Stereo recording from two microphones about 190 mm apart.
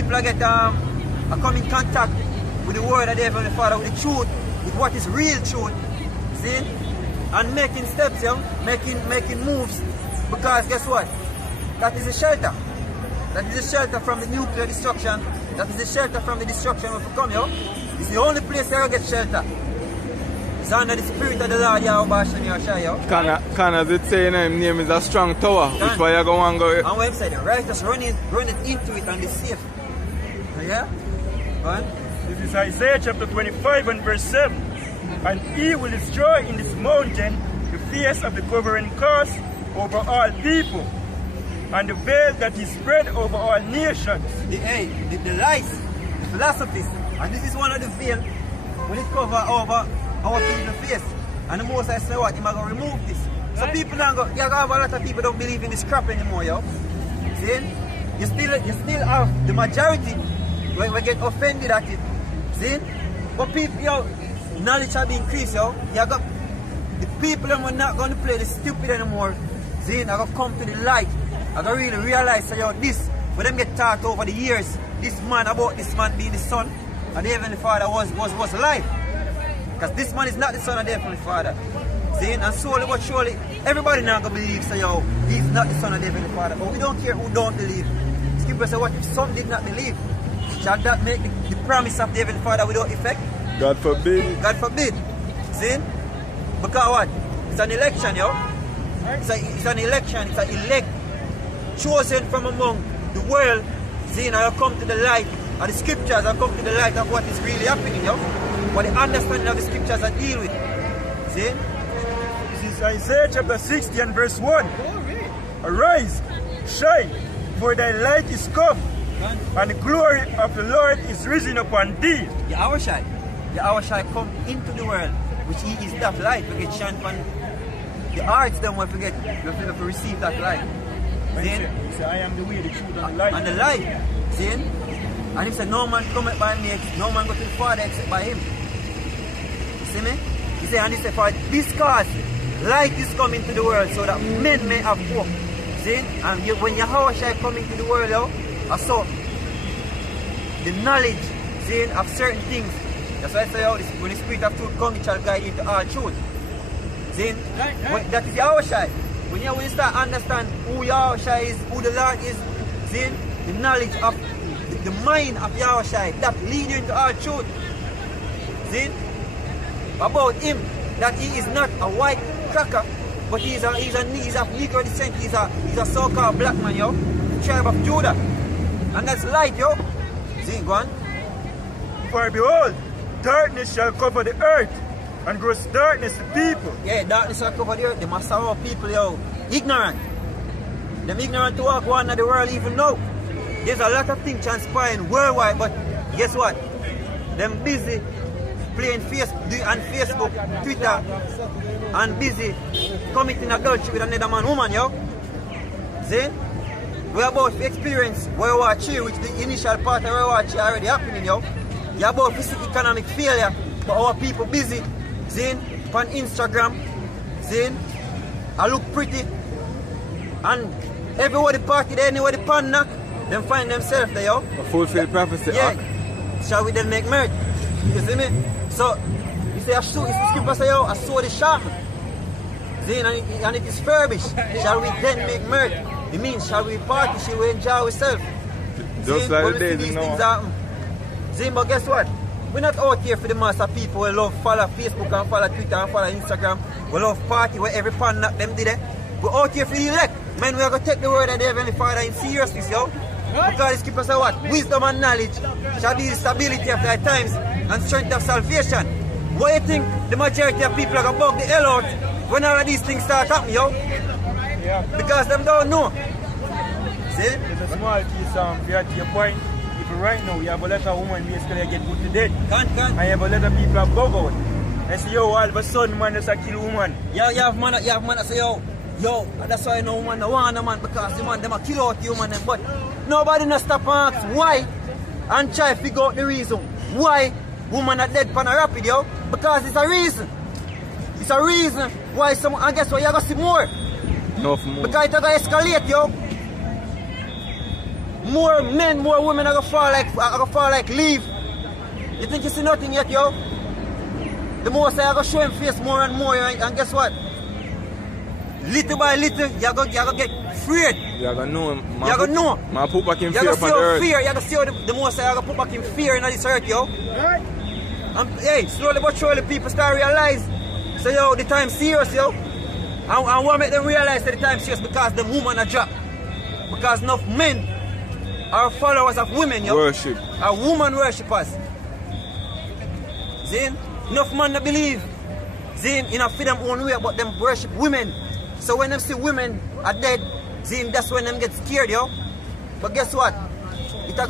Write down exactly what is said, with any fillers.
People get um, I come in contact with the word of the Heavenly Father, with the truth, with what is real truth. See? And making steps, yeah? making making moves. Because guess what? That is a shelter. That is a shelter from the nuclear destruction. That is a shelter from the destruction of the come, yo. It's the only place where you get shelter. It's under the spirit of the Lord Yahweh Hashem Yahshua, yo. Can as it say, his name is a strong tower. Can. Which way you go and go? And what I'm saying, right? Just run it, run it into it and be safe. Yeah? Right? This is Isaiah chapter twenty-five and verse seven. And he will destroy in this mountain the face of the covering curse over all people, and the veil that is spread over all nations. The, hey, the, the lies, the philosophies, and this is one of the veil when it cover over our people's face. And the most I say what, him are going to remove this. So right. people don't go, you have a lot of people don't believe in this crap anymore, yo. See? You still, you still have the majority when we get offended at it. See? But people, yo, knowledge have increased, yo. You got the people that are not going to play the stupid anymore. See? I got to come to the light. I got to really realize, so, yo, this, when them get taught over the years, this man about this man being the son and the Heavenly Father was, was, was alive. Because this man is not the son of the Heavenly Father. See? And slowly but surely, everybody now going to believe, so, yo, he's not the son of the Heavenly Father. But we don't care who don't believe. People say, what if some did not believe? Shall that make the, the promise of the Heavenly Father without effect? God forbid. God forbid. See? Because what? It's an election, yo. It's, a, it's an election. It's an elect chosen from among the world. See? Now you come to the light of the scriptures and come to the light of what is really happening, yo. What the understanding of the scriptures are deal with. See? This is Isaiah chapter sixty and verse one. Arise, shine, for thy light is come, and the glory of the Lord is risen upon thee. The hour shall, the hour shall come into the world, which he is that light. We get shine upon the hearts, then we forget, we have to receive that light. See? He said, I am the way, the truth, and the light. And the light. See? And he said, no man cometh by me, no man go to the Father except by him. You see me? He said, and he said, for this cause, light is coming to the world, so that men may have hope. See? And you, when Yahweh shall come into the world, yo, I saw the knowledge, see, of certain things. That's why I say, yo, when the Spirit of truth comes, it shall guide you into all truth. See? Right, right. That is Yahweh shall. When you, when you start understand who Yahweh shall is, who the Lord is, see, the knowledge of the, the mind of Yahweh shall, that leads you into all truth. See? About him, that he is not a white cracker, but he's a he's a he's a Negro descent, he's a he's a so-called black man, yo, tribe of Judah. And that's light, yo. See, go on. For behold, darkness shall cover the earth, And gross darkness to people. Yeah, darkness will cover the earth. They must have our people, yo, ignorant. Them ignorant to walk one of the world even know. There's a lot of things transpiring worldwide, but guess what? Them busy playing face on Facebook, Twitter, and busy committing adultery with another man, woman, yo. See? We're about to experience World War Three, which the initial part of World War Three already happening, yo. You're about to see economic failure, but our people busy, see, on Instagram, see, I look pretty, and everywhere the party there, anywhere the pan knock, them find themselves there, yo. A fulfilled prophecy. Yeah. Act. Shall we then make merge? You see me? So, you say, I shoot, it's the scripture say, yo, I saw the sharp. See, and it, and it is furbished. Shall we then make merge? It means, shall we party, shall we enjoy ourselves? Just see, like the days, these things happen. See, but guess what? We're not out here for the mass of people who love follow Facebook and follow Twitter and follow Instagram. We love party where every pan knock them did it. We're out here for the elect. Man, we are going to take the word of the Heavenly Father in seriousness, yo. Because the scripture say what? Wisdom and knowledge shall be the stability of thy times and strength of salvation. Why do you think the majority of people are going to bug the hell out when all of these things start happening, yo? Because them don't know. See? It's a small piece, um, to your point. Right now, you have a lot of women basically get put to death. Can't, can't. And you have a lot of people that bug out. And say, yo, all of a sudden, man, that's a kill woman. Yeah, you have man, you have man that say, yo, yo, that's why no woman don't want a man, because the man, them a kill out the woman. But nobody not stop and ask why and try to figure out the reason why women are dead pan a rapid, yo. Because it's a reason. It's a reason why some, and guess what, you're going to see more. No more. Because it's going to escalate, yo. More men, more women are gonna fall like are gonna fall like leaf. You think you see nothing yet, yo? The more say I gonna show him face more and more, and, and guess what? Little by little, you're gonna, you're gonna get afraid. You're gonna know him. You're gonna know. Man, put back in fear upon the earth. Fear. You're gonna see how the, the more say I gonna put back in fear in this earth, yo. Right. And hey, slowly but surely people start realize. So yo, the time's serious, yo. And I want to make them realize that the time's serious because the woman are dropped. Because enough men are followers of women, yo. Worship. Are woman worshippers. See? Enough man that believe. See? In a for them own way, but them worship women. So when them see women are dead, see? That's when them get scared, yo. But guess what? It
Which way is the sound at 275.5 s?
15° left (ahead or behind).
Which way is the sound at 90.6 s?
10° right (ahead or behind).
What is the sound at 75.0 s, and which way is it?
Speech, 10° right (ahead or behind).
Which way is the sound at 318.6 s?
5° right (ahead or behind).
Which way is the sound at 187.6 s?
15° right (ahead or behind).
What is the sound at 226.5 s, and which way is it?
Speech, centre (ahead or behind).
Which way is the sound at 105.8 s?
10° right (ahead or behind).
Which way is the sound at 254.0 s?
Centre (ahead or behind).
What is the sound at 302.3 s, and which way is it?
A man's voice, 15° right (ahead or behind).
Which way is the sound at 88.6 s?
5° right (ahead or behind).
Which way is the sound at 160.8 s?
10° right (ahead or behind).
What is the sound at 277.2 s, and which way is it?
A man's voice, 35° right (ahead or behind).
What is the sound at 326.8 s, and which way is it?
Speech, 5° right (ahead or behind).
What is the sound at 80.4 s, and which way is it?
Speech, centre (ahead or behind).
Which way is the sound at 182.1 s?
5° left (ahead or behind).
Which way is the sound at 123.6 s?
10° right (ahead or behind).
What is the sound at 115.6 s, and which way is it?
A man's voice, 10° left (ahead or behind).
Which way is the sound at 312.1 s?
5° right (ahead or behind).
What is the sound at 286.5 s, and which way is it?
Speech, 5° right (ahead or behind).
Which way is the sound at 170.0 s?
10° right (ahead or behind).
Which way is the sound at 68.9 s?
10° right (ahead or behind).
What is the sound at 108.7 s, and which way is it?
Speech, 5° right (ahead or behind).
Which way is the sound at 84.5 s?
20° right (ahead or behind).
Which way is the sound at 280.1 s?
10° right (ahead or behind).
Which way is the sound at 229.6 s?
10° right (ahead or behind).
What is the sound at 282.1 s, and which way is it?
Speech, 10° right (ahead or behind).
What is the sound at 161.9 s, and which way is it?
Speech, 15° right (ahead or behind).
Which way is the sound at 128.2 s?
10° right (ahead or behind).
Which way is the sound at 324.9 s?
15° right (ahead or behind).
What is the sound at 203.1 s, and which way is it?
Speech, 5° right (ahead or behind).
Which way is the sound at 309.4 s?
Centre (ahead or behind).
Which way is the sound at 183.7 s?
5° left (ahead or behind).